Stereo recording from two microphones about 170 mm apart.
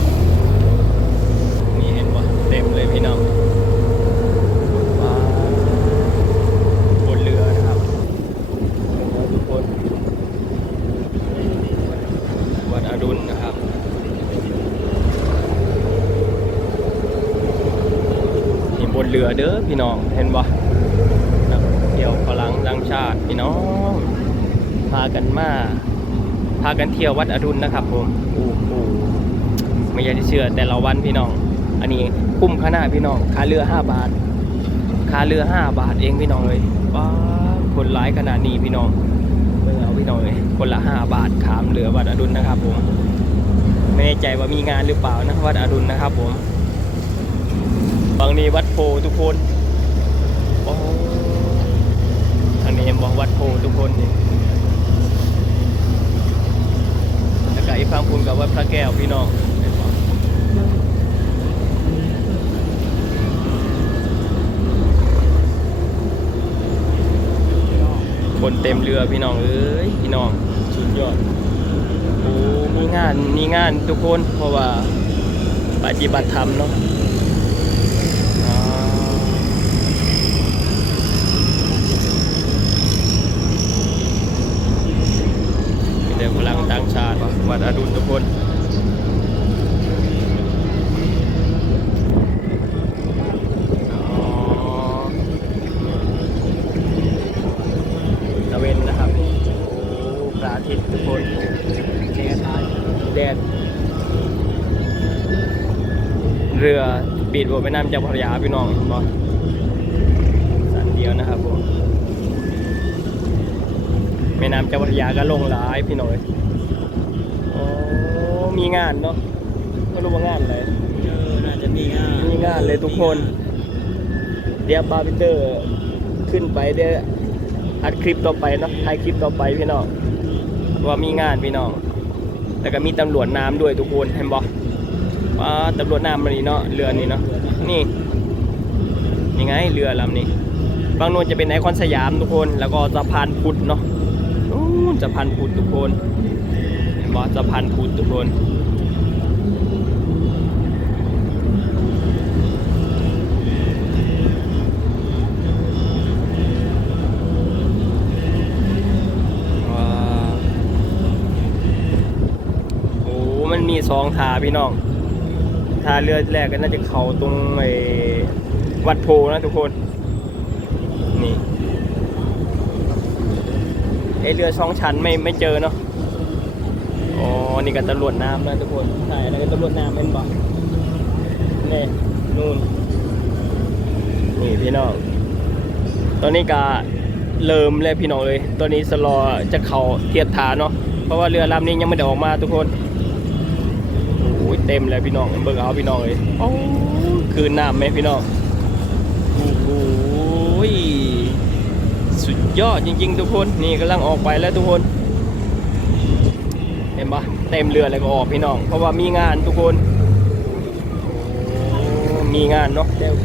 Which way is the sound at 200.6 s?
Centre (ahead or behind).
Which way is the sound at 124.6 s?
10° right (ahead or behind).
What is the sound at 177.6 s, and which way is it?
Speech, 5° left (ahead or behind).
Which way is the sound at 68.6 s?
5° left (ahead or behind).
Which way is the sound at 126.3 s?
10° right (ahead or behind).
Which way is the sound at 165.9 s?
15° left (ahead or behind).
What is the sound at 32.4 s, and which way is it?
Speech, centre (ahead or behind).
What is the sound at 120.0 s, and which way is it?
Speech, 25° left (ahead or behind).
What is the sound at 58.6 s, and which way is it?
Speech, centre (ahead or behind).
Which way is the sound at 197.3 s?
Centre (ahead or behind).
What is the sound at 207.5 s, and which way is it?
Speech, centre (ahead or behind).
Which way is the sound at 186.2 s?
5° right (ahead or behind).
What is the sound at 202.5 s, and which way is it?
Speech, centre (ahead or behind).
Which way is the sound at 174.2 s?
20° left (ahead or behind).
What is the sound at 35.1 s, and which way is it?
Speech, 5° left (ahead or behind).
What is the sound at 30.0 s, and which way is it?
Speech, centre (ahead or behind).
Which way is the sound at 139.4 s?
10° left (ahead or behind).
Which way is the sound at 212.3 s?
5° right (ahead or behind).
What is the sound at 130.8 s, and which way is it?
Speech, 5° left (ahead or behind).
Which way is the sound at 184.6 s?
10° right (ahead or behind).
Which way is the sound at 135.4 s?
5° left (ahead or behind).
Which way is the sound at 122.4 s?
15° right (ahead or behind).